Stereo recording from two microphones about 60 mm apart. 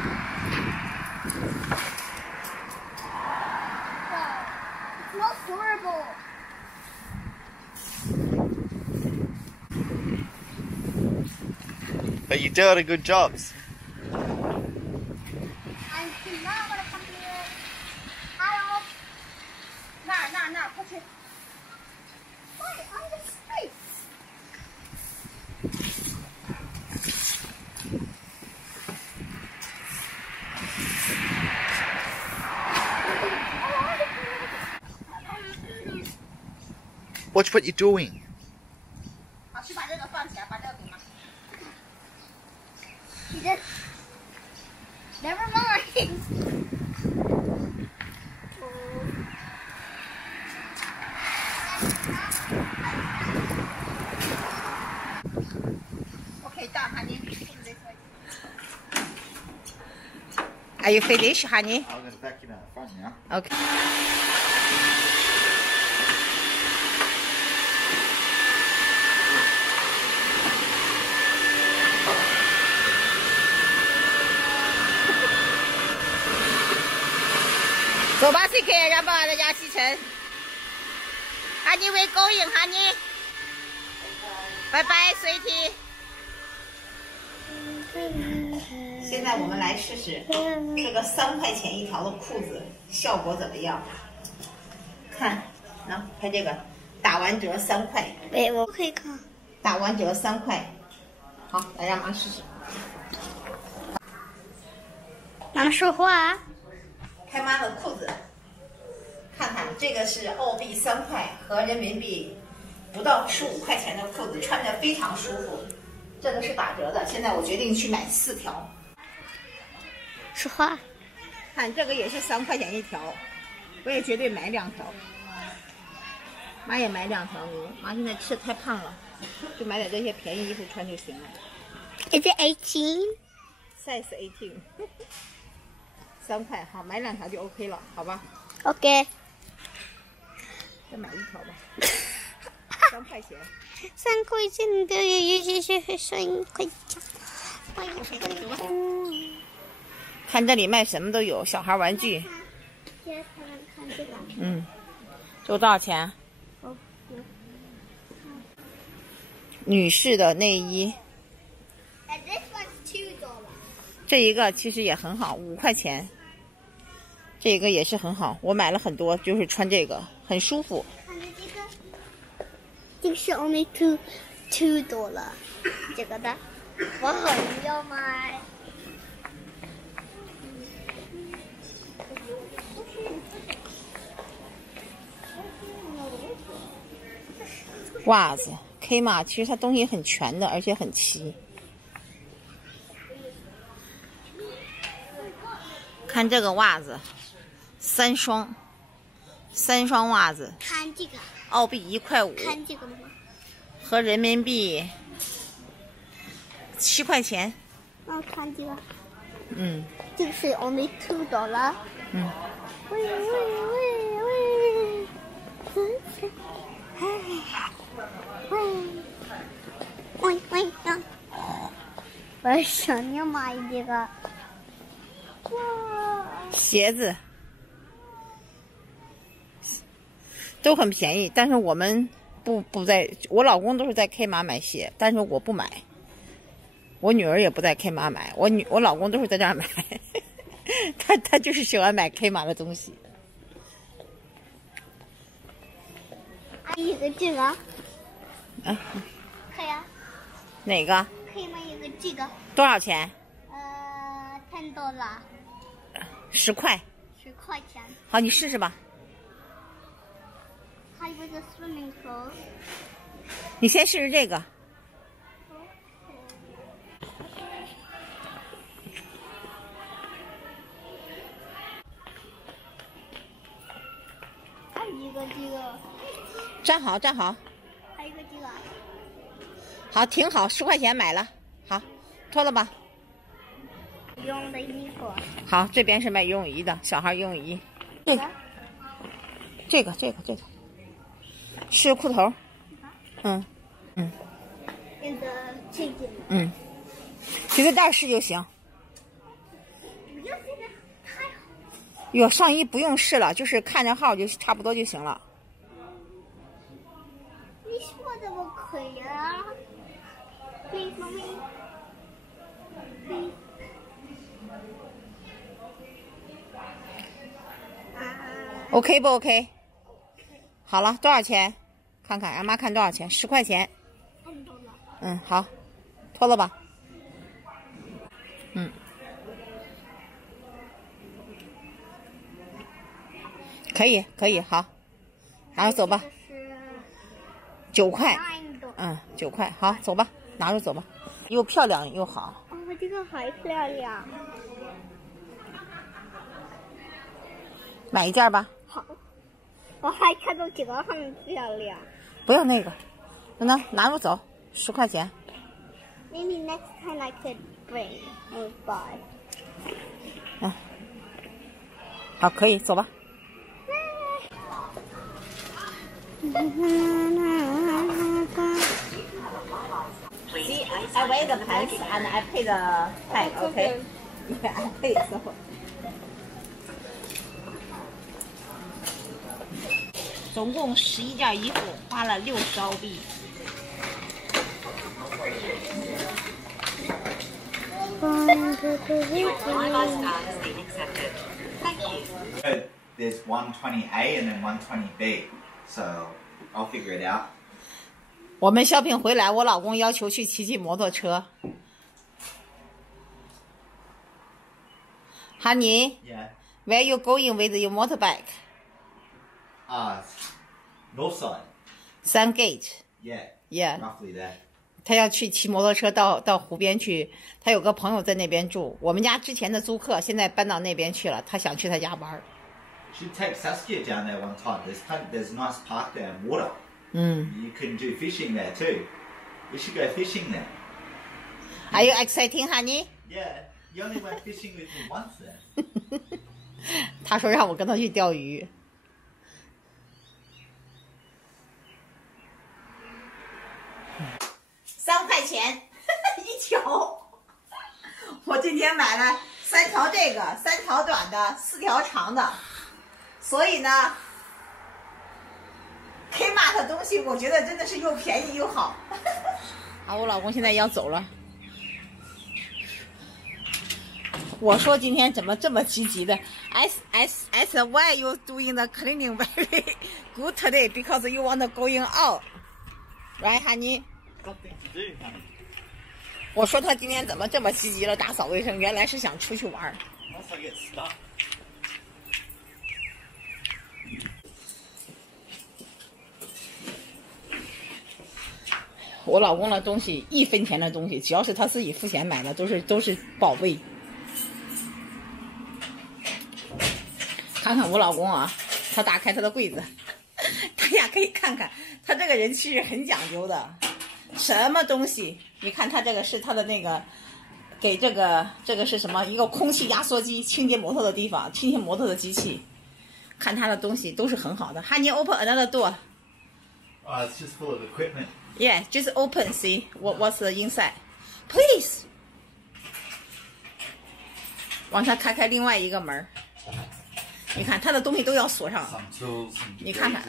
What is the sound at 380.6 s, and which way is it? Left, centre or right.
Speech, centre.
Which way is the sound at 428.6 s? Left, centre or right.
Right.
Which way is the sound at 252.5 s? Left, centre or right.
Right.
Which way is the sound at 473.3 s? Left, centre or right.
Right.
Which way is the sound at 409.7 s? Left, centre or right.
Right.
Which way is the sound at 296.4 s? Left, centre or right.
Right.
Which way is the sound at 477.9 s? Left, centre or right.
Right.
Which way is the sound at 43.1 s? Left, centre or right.
Centre.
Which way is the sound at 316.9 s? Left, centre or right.
Right.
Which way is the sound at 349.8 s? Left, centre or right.
Right.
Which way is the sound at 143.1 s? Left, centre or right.
Centre.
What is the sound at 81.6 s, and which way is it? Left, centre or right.
A woman's voice, centre.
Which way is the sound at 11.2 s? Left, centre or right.
Left.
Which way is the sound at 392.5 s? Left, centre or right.
Right.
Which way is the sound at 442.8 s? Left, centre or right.
Centre.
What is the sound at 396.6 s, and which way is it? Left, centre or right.
Speech, centre.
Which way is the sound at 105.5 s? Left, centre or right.
Centre.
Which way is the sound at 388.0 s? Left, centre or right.
Centre.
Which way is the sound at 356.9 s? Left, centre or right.
Centre.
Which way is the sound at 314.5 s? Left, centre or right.
Right.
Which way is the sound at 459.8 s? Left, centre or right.
Right.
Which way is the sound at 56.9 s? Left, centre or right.
Centre.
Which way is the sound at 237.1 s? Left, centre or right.
Right.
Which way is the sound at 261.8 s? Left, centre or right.
Centre.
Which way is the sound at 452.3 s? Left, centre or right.
Centre.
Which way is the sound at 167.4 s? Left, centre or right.
Right.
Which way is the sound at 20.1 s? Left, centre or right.
Centre.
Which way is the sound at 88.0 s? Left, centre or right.
Centre.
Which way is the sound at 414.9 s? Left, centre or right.
Right.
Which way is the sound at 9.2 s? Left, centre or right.
Centre.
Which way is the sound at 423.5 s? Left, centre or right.
Right.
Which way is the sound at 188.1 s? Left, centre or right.
Right.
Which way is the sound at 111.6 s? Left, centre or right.
Centre.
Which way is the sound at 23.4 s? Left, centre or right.
Centre.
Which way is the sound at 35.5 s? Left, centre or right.
Left.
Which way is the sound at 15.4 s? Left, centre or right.
Centre.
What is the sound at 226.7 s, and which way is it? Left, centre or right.
Speech, right.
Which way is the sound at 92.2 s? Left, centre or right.
Centre.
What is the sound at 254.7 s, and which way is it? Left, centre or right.
A child's voice, centre.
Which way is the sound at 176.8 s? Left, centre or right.
Centre.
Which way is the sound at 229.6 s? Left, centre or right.
Right.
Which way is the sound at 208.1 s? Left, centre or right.
Left.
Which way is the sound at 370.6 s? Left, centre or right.
Centre.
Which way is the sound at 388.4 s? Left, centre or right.
Centre.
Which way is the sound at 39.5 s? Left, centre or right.
Centre.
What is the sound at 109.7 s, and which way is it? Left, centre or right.
A woman's voice, centre.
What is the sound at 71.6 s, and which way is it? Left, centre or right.
Vacuum cleaner, centre.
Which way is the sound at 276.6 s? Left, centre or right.
Right.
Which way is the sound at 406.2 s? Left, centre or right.
Right.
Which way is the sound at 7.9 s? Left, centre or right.
Left.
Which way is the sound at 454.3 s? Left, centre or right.
Centre.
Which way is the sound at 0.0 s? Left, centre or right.
Centre.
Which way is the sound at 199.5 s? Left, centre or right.
Centre.